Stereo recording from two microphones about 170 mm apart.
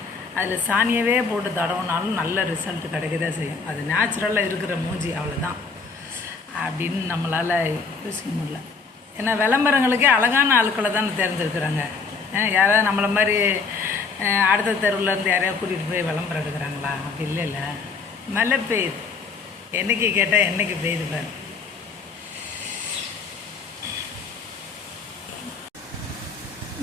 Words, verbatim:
அதில் சாணியவே போட்டு தடவினாலும் நல்ல ரிசல்ட் கிடைக்க தான் செய்யும். அது நேச்சுரலாக இருக்கிற மூஞ்சி, அவ்வளோதான் அப்படின்னு நம்மளால் யோசிக்க முடியல. ஏன்னா விளம்பரங்களுக்கே அழகான ஆட்களை தான் தேர்ந்தெடுக்கிறாங்க. யாராவது நம்மளை மாதிரி அடுத்த தெருவிலேருந்து யாரையா கூட்டிகிட்டு போய் விளம்பரம் எடுக்கிறாங்களா? அப்படி இல்லை இல்லை. மழை பெய்யுது, என்றைக்கு கேட்டால் என்றைக்கு பெய்யுது பாரு.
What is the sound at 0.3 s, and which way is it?
A woman's voice, 10° right (ahead or behind).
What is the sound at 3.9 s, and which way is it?
A woman's voice, 10° right (ahead or behind).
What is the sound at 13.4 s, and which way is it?
Speech, 15° right (ahead or behind).